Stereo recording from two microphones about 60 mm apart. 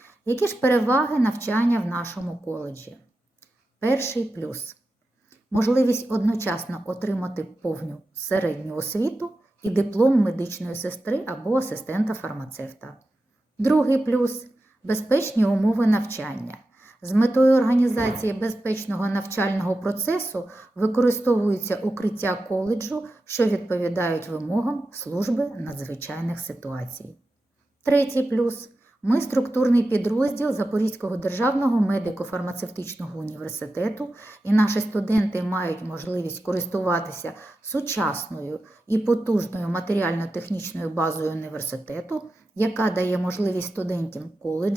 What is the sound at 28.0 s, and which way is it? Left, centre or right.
Speech, left.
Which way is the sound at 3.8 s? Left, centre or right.
Left.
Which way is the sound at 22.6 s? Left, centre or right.
Left.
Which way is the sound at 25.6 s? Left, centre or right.
Left.